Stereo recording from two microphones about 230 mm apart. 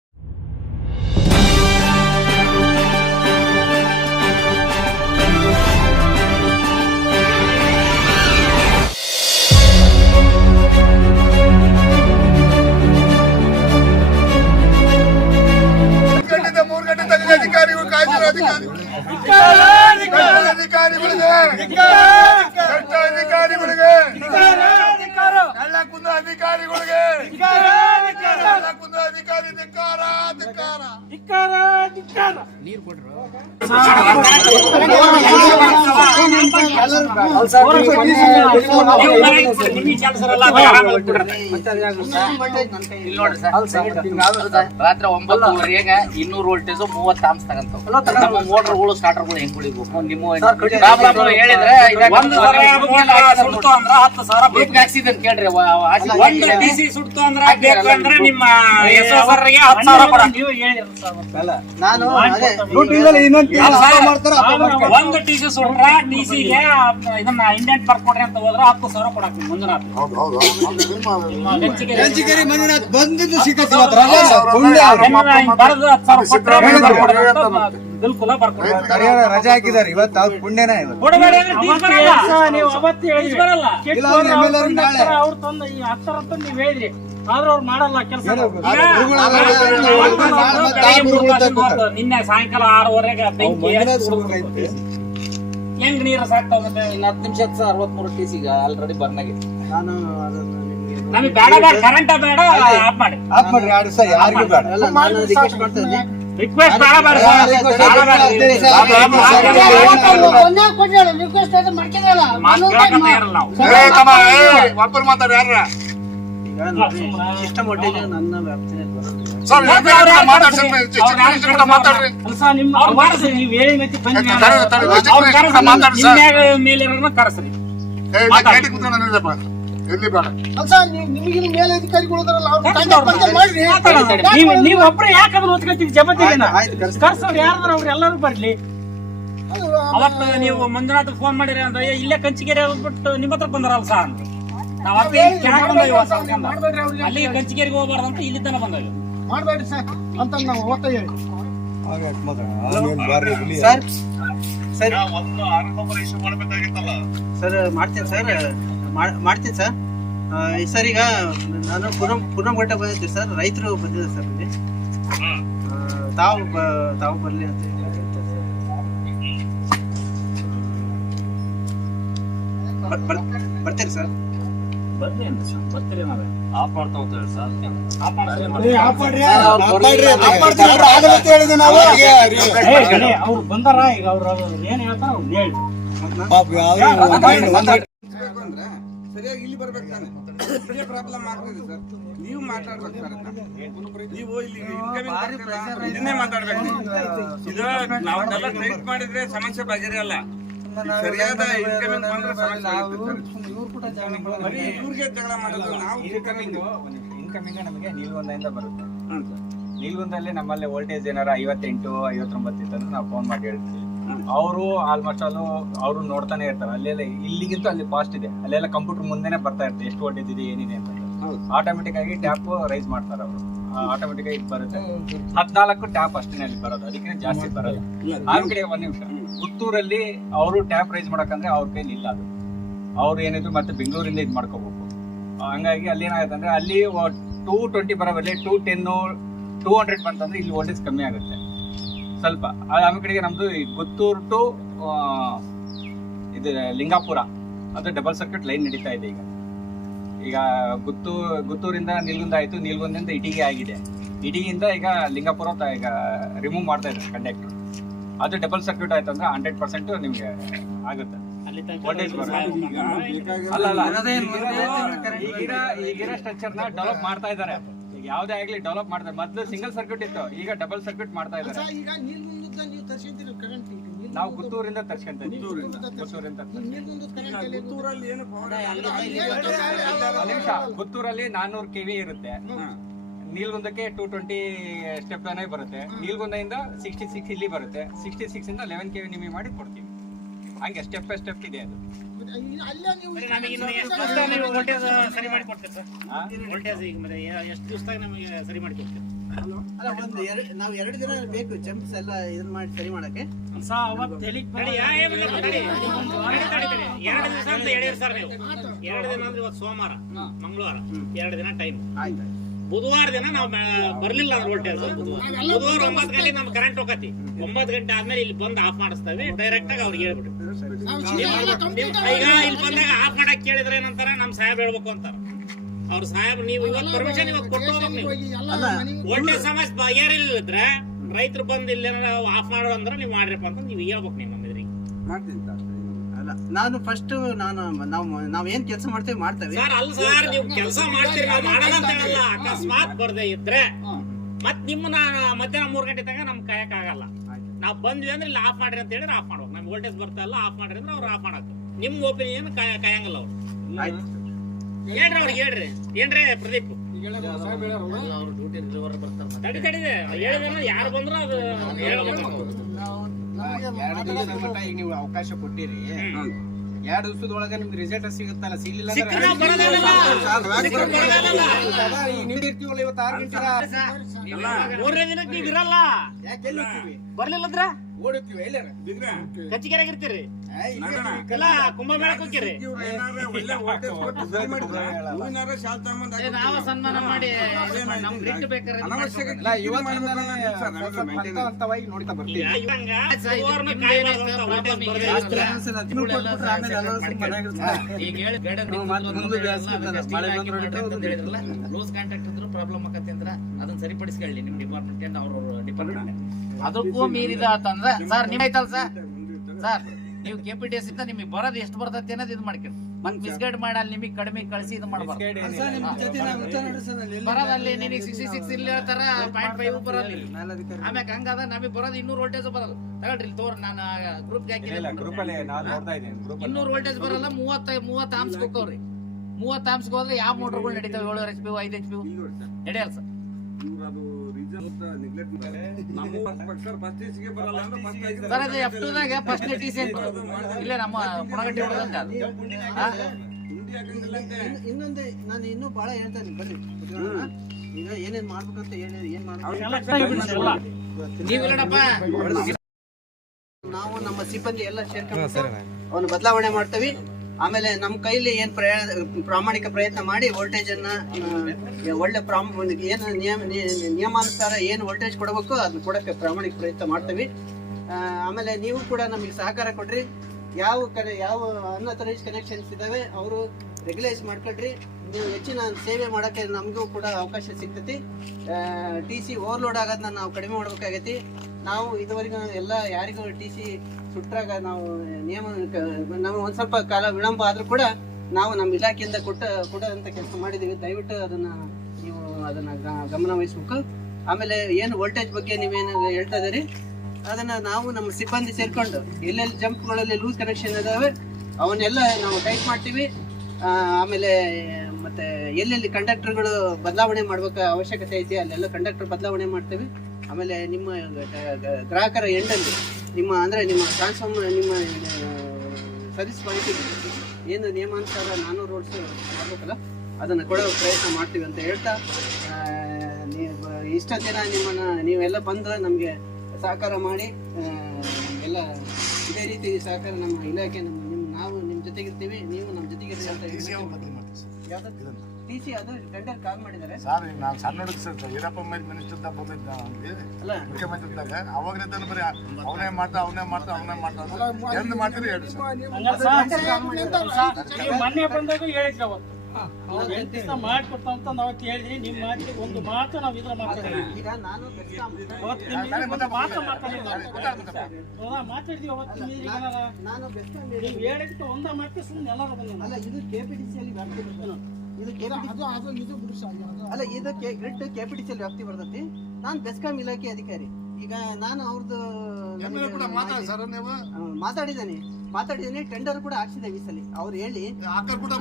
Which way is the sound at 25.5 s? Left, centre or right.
Centre.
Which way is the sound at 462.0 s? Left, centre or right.
Centre.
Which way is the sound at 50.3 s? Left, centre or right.
Centre.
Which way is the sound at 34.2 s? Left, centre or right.
Left.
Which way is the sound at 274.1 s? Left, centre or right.
Centre.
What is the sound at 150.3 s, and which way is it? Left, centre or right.
Speech, centre.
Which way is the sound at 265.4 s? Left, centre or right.
Centre.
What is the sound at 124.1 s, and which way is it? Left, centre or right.
Speech, centre.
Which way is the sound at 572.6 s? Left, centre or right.
Left.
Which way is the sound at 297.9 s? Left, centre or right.
Left.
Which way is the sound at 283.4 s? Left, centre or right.
Centre.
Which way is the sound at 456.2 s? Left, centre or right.
Centre.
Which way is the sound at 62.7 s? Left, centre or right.
Centre.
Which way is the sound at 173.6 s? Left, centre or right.
Centre.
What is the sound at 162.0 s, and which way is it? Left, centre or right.
Speech, centre.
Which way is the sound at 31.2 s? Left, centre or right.
Centre.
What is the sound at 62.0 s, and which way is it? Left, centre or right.
Speech, centre.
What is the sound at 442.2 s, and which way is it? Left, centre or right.
A man's voice, right.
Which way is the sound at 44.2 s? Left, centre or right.
Centre.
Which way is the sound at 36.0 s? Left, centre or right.
Left.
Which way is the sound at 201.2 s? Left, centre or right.
Centre.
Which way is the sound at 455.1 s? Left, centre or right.
Right.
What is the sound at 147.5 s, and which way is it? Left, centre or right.
A woman's voice, left.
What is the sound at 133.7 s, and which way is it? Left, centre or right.
Speech, centre.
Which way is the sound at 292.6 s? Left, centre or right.
Left.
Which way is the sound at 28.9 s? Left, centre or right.
Centre.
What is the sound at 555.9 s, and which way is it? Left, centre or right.
A woman's voice, centre.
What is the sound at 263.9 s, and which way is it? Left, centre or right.
A man's voice, centre.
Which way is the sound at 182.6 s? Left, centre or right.
Centre.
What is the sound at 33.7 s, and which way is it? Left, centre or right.
Chatter, centre.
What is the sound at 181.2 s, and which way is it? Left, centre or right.
Speech, centre.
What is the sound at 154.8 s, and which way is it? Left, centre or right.
Speech, centre.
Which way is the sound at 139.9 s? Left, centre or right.
Centre.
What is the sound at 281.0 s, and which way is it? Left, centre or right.
A man's voice, centre.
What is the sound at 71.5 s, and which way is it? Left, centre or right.
Speech, left.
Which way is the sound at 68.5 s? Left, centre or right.
Centre.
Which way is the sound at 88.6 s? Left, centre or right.
Centre.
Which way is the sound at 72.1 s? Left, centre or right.
Left.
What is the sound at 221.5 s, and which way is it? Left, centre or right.
Speech, centre.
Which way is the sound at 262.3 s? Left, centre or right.
Left.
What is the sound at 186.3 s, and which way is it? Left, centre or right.
Speech, left.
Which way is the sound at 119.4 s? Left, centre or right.
Centre.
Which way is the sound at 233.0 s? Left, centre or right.
Centre.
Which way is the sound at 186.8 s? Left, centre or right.
Centre.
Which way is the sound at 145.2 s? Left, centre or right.
Centre.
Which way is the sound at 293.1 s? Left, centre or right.
Left.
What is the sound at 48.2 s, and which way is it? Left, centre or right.
Speech, centre.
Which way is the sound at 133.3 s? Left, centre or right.
Centre.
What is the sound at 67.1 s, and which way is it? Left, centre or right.
Speech, centre.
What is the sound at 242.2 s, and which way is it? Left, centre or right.
Speech, centre.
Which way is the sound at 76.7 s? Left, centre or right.
Centre.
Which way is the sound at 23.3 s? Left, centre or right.
Centre.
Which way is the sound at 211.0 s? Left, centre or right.
Centre.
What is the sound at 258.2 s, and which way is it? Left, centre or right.
Speech, centre.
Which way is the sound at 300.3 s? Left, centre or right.
Right.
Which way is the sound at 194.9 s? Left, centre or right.
Centre.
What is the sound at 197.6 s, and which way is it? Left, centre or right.
A man's voice, centre.